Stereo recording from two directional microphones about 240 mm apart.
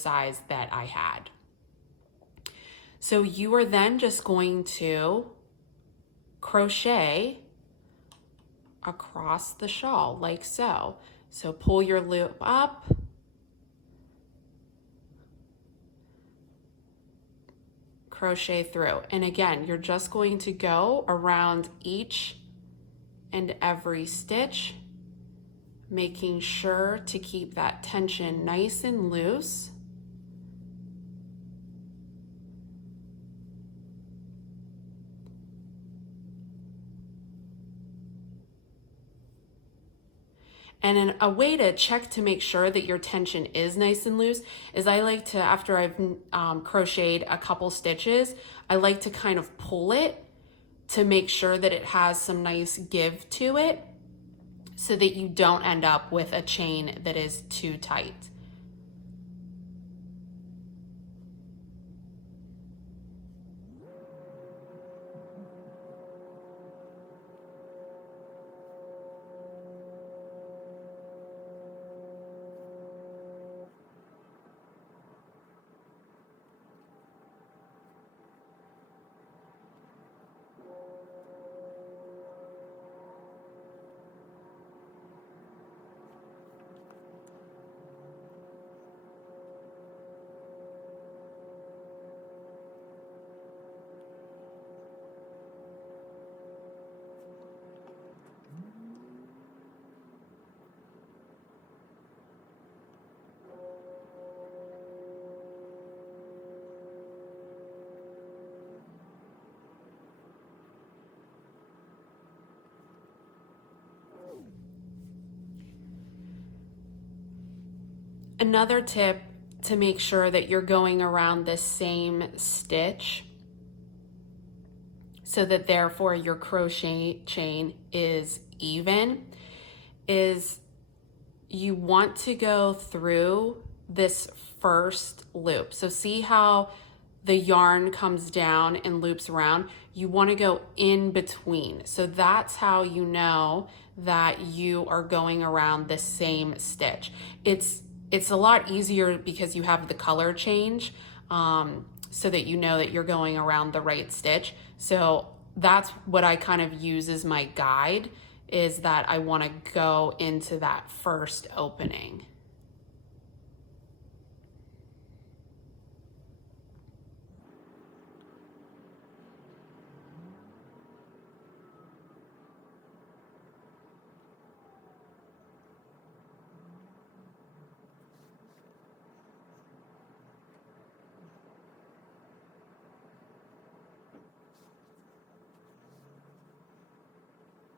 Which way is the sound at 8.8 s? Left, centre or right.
Left.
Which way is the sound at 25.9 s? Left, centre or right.
Left.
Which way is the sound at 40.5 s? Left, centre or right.
Left.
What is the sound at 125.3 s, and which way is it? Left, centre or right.
A woman's voice, left.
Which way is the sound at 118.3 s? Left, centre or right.
Left.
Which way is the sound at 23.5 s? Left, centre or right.
Left.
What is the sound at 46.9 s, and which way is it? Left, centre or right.
A woman's voice, left.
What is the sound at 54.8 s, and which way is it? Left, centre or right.
A woman's voice, left.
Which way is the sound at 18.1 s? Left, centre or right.
Left.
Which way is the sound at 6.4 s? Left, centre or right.
Left.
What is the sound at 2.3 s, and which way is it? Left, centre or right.
Speech, left.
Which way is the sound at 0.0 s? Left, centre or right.
Left.